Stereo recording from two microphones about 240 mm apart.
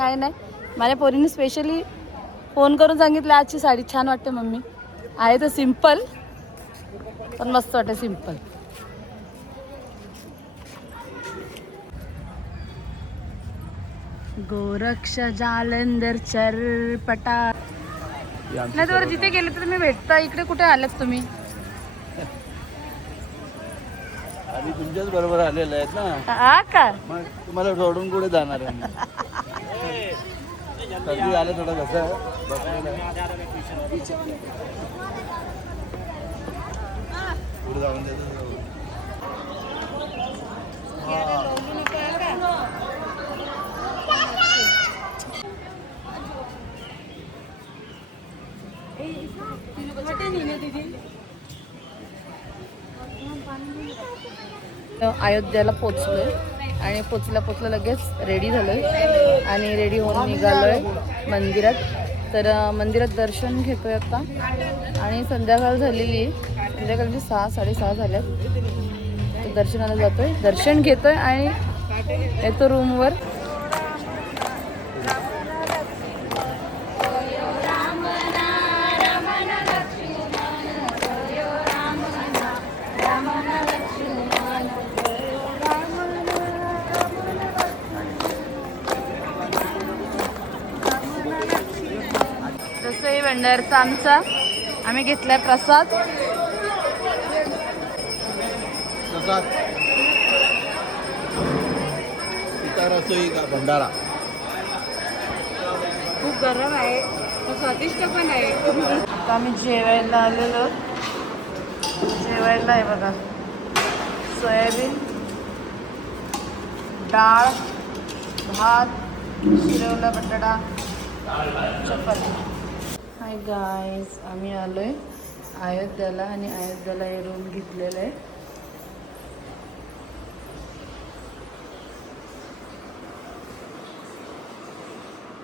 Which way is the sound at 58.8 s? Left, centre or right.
Right.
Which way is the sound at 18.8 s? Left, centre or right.
Centre.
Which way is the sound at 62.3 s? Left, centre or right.
Centre.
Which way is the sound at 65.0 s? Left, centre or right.
Centre.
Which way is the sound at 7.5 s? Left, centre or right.
Centre.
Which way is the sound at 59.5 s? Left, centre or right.
Centre.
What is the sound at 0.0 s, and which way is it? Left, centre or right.
Speech, centre.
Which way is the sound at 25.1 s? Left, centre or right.
Centre.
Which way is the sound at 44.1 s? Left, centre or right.
Left.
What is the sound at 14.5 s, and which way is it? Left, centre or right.
Speech, centre.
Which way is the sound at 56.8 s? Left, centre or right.
Centre.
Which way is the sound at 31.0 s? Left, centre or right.
Centre.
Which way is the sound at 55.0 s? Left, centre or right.
Centre.